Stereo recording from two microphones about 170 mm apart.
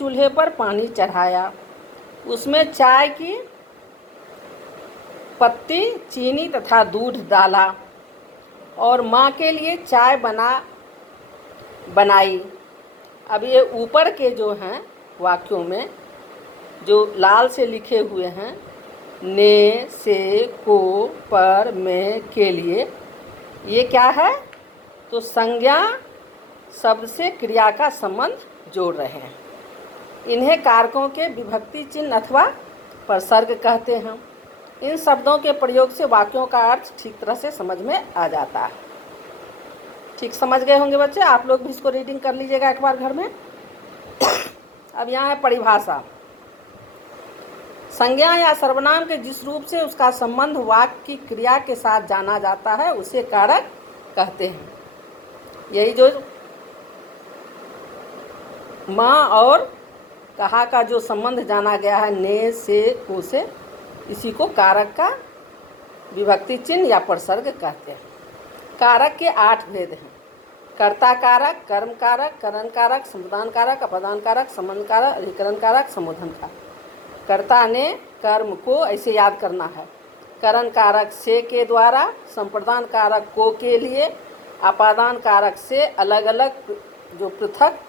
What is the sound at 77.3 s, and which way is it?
A woman's voice, 20° left (ahead or behind).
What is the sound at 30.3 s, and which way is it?
A woman's voice, 15° left (ahead or behind).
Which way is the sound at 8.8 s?
15° left (ahead or behind).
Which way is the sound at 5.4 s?
15° left (ahead or behind).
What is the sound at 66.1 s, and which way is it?
A woman's voice, 15° left (ahead or behind).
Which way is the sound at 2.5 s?
15° left (ahead or behind).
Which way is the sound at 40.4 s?
15° left (ahead or behind).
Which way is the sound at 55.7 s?
15° left (ahead or behind).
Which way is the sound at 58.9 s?
15° left (ahead or behind).